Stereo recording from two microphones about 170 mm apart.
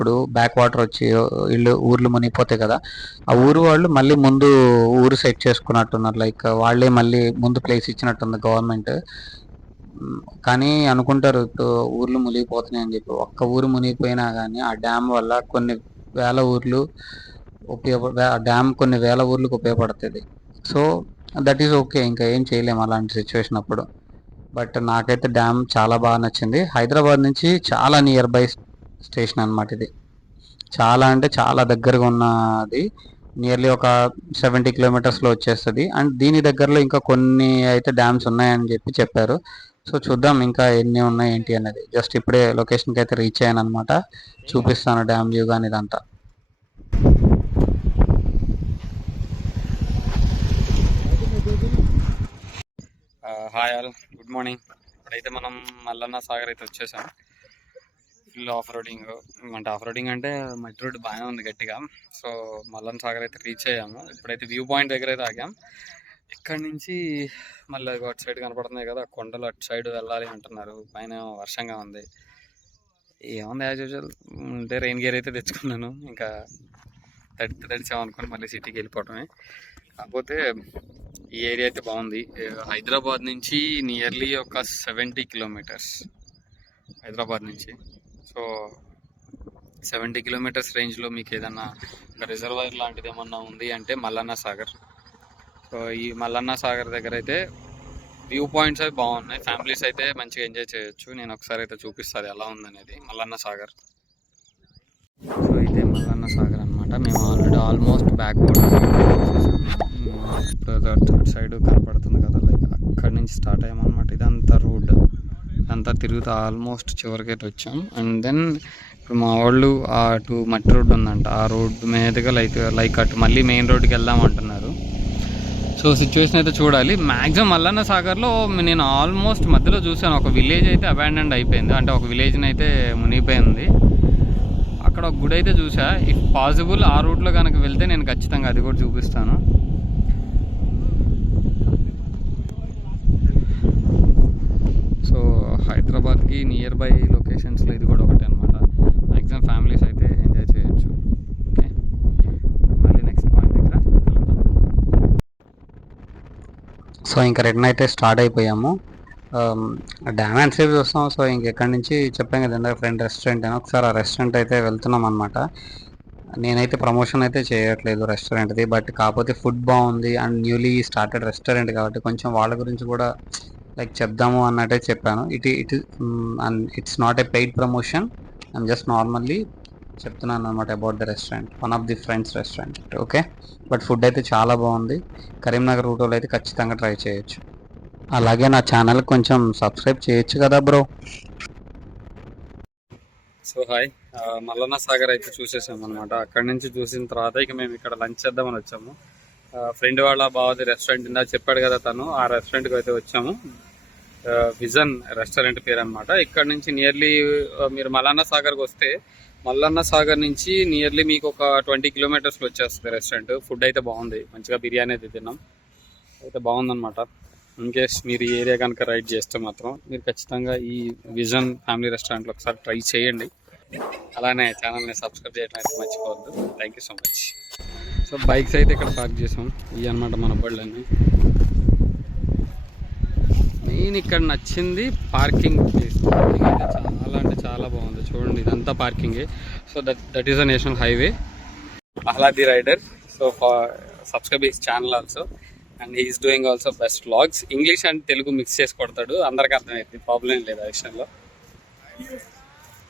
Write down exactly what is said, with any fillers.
ఇప్పుడు back water వచ్చి ఇల్లు ఊర్లు మునిగిపోతాయి కదా, ఆ ఊరు వాళ్ళు మళ్ళీ ముందు ఊరు సెట్ చేసుకున్నట్టున్నారు. లైక్ వాళ్ళే మళ్ళీ ముందు ప్లేస్ ఇచ్చినట్టుంది గవర్నమెంట్. కానీ అనుకుంటారు ఊర్లు మునిగిపోతున్నాయి అని చెప్పి. ఒక్క ఊరు మునిగిపోయినా కానీ ఆ డ్యామ్ వల్ల కొన్ని వేల ఊర్లు ఉపయోగ ఆ డ్యామ్ కొన్ని వేల ఊర్లకు ఉపయోగపడుతుంది. సో దట్ ఈజ్ ఓకే, ఇంకా ఏం చేయలేము అలాంటి సిచ్యువేషన్ అప్పుడు. బట్ నాకైతే డ్యామ్ చాలా బాగా నచ్చింది. హైదరాబాద్ నుంచి చాలా నియర్ బై స్టేషన్ అనమాట ఇది. చాలా అంటే చాలా దగ్గరగా ఉన్నది, నియర్లీ ఒక సెవెంటీ కిలోమీటర్స్లో వచ్చేస్తుంది. అండ్ దీని దగ్గరలో ఇంకా కొన్ని అయితే డ్యామ్స్ ఉన్నాయని చెప్పి చెప్పారు. సో చూద్దాం ఇంకా ఎన్ని ఉన్నాయి ఏంటి అనేది. జస్ట్ ఇప్పుడే లొకేషన్కి అయితే రీచ్ అయ్యాను అనమాట. చూపిస్తాను డ్యామ్ వ్యూ కానీ ఇదంతా. Hi all, good morning. ఇప్పుడైతే మనం మల్లన్న సాగర్ అయితే వచ్చేసాం. ఫుల్ ఆఫ్ రోడింగ్, అంటే ఆఫ్ రోడింగ్ అంటే మట్టి రోడ్డు బాగానే ఉంది గట్టిగా. సో మల్లన్న సాగర్ అయితే రీచ్ అయ్యాము. ఇప్పుడైతే వ్యూ పాయింట్ దగ్గర అయితే ఆగాం. ఇక్కడ నుంచి మళ్ళీ అటు సైడ్ కనపడుతున్నాయి కదా కొండలు, అటు సైడ్ వెళ్ళాలి అంటున్నారు. పైన వర్షంగా ఉంది. ఏముంది యాజ్ యూజువల్ అంటే రెయిన్ గేర్ అయితే తెచ్చుకున్నాను. ఇంకా తడితే తడిచామనుకొని మళ్ళీ సిటీకి వెళ్ళిపోవటమే. కాకపోతే ఈ ఏరియా అయితే బాగుంది. హైదరాబాద్ నుంచి నియర్లీ ఒక సెవెంటీ కిలోమీటర్స్ హైదరాబాద్ నుంచి. సో సెవెంటీ కిలోమీటర్స్ రేంజ్లో మీకు ఏదన్నా ఒక రిజర్వాయర్ లాంటిది ఏమన్నా ఉంది అంటే మల్లన్న సాగర్. సో ఈ మల్లన్న సాగర్ దగ్గర అయితే వ్యూ పాయింట్స్ అయితే బాగున్నాయి. ఫ్యామిలీస్ అయితే మంచిగా ఎంజాయ్ చేయొచ్చు. నేను ఒకసారి అయితే చూపిస్తాను ఎలా ఉందనేది మల్లన్న సాగర్. సో అయితే మల్లన్న సాగర్ అనమాట. మేము ఆల్రెడీ ఆల్మోస్ట్ బ్యాక్ అటు సైడ్ కనపడుతుంది కదా, లైక్ అక్కడి నుంచి స్టార్ట్ అయ్యామన్నమాట. ఇదంతా రోడ్ అంతా తిరుగుతూ ఆల్మోస్ట్ చివరికైతే వచ్చాం. అండ్ దెన్ ఇప్పుడు మా వాళ్ళు అటు మట్టి రోడ్డు ఉందంట, ఆ రోడ్డు మీదుగా లైక్ లైక్ అటు మళ్ళీ మెయిన్ రోడ్డుకి వెళ్దామంటున్నారు. సో సిచ్యువేషన్ అయితే చూడాలి. మ్యాక్సిమం మల్లన్న సాగర్లో నేను ఆల్మోస్ట్ మధ్యలో చూసాను ఒక విలేజ్ అయితే అబాండన్డ్ అయిపోయింది, అంటే ఒక విలేజ్ని అయితే మునిగిపోయింది. అక్కడ ఒక గుడి అయితే చూసా. ఇఫ్ పాసిబుల్ ఆ రూట్లో కనుక వెళ్తే నేను ఖచ్చితంగా అది కూడా చూపిస్తాను. సో హైదరాబాద్కి నియర్ బై లొకేషన్స్లో ఇది కూడా ఒకటే అనమాట. మ్యాక్సిమం ఫ్యామిలీస్ అయితే ఎంజాయ్ చేయొచ్చు. ఓకే, మళ్ళీ నెక్స్ట్ పాయింట్ దగ్గర. సో ఇంకా రిటర్న్ అయితే స్టార్ట్ అయిపోయాము. డ్యామ్ అండ్ సేపు చూస్తాం. సో ఇంకెక్కడి నుంచి చెప్పాం కదండి ఫ్రెండ్ రెస్టారెంట్ అని, ఒకసారి ఆ రెస్టారెంట్ అయితే వెళ్తున్నాం అనమాట. నేనైతే ప్రమోషన్ అయితే చేయట్లేదు రెస్టారెంట్ది, బట్ కాకపోతే ఫుడ్ బాగుంది అండ్ న్యూలీ స్టార్టెడ్ రెస్టారెంట్ కాబట్టి కొంచెం వాళ్ళ గురించి కూడా లైక్ చెప్దాము అన్నట్టే చెప్పాను. It it and it's not a paid promotion, I'm just normally చెప్తున్నాను అనమాట about the restaurant, one of the friends restaurant. Okay, but food అయితే చాలా బాగుంది. కరీంనగర్ రూట్లో అయితే ఖచ్చితంగా ట్రై చేయొచ్చు. అలాగే నా ఛానల్కి కొంచెం సబ్స్క్రైబ్ చేయొచ్చు కదా bro. So hi, Mallanna Sagar అయితే చూసేసాం అనమాట. అక్కడి నుంచి చూసిన తర్వాత ఇక మేము ఇక్కడ లంచ్ చేద్దామని వచ్చాము. ఫ్రెండ్ వాళ్ళ బావది రెస్టారెంట్ ఇందా చెప్పాడు కదా తను, ఆ రెస్టారెంట్కి అయితే వచ్చాము. విజన్ రెస్టారెంట్ పేరు అనమాట. ఇక్కడ నుంచి నియర్లీ మీరు మల్లన్న సాగర్కి వస్తే మల్లన్న సాగర్ నుంచి నియర్లీ మీకు ఒక ట్వంటీ కిలోమీటర్స్లో వచ్చేస్తుంది రెస్టారెంట్. ఫుడ్ అయితే బాగుంది, మంచిగా బిర్యానీ అయితే తిన్నాం, అయితే బాగుందన్నమాట. ఇన్కేస్ మీరు ఈ ఏరియా కనుక రైడ్ చేస్తే మాత్రం మీరు ఖచ్చితంగా ఈ విజన్ ఫ్యామిలీ రెస్టారెంట్లో ఒకసారి ట్రై చేయండి. అలానే ఛానల్ని సబ్స్క్రైబ్ చేయడం అయితే మర్చిపోవద్దు. Thank you so much. So bikes అయితే ఇక్కడ పార్క్ చేసాం. ఇవి అనమాట మన బళ్ళన్నీ. మెయిన్ ఇక్కడ నచ్చింది పార్కింగ్ ప్లేస్. పార్కింగ్ అయితే చాలా అంటే చాలా బాగుంది. చూడండి ఇదంతా పార్కింగే. So that that is a national highway. ఆహ్లాది rider. So subscribe his channel also. And he's doing also best vlogs. English and Telugu mix చేసి కొడతాడు, అందరికీ అర్థమవుతుంది, ప్రాబ్లం లేదు ఆ విషయంలో.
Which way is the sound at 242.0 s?
10° right (ahead or behind).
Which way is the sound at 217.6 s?
5° left (ahead or behind).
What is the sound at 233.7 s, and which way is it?
Speech, 20° left (ahead or behind).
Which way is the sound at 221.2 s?
5° left (ahead or behind).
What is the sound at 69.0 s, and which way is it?
Speech, 15° right (ahead or behind).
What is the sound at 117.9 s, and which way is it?
Speech, 20° left (ahead or behind).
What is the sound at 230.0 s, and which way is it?
Speech, 15° right (ahead or behind).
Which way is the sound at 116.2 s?
5° left (ahead or behind).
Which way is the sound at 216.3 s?
Centre (ahead or behind).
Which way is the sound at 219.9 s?
25° left (ahead or behind).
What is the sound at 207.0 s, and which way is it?
Speech, 10° left (ahead or behind).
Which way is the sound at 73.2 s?
5° left (ahead or behind).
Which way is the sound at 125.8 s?
45° left (ahead or behind).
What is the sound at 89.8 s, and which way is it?
Speech, 10° left (ahead or behind).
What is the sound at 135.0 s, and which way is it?
Speech, 5° left (ahead or behind).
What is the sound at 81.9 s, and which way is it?
Speech, 5° left (ahead or behind).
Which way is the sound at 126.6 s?
20° left (ahead or behind).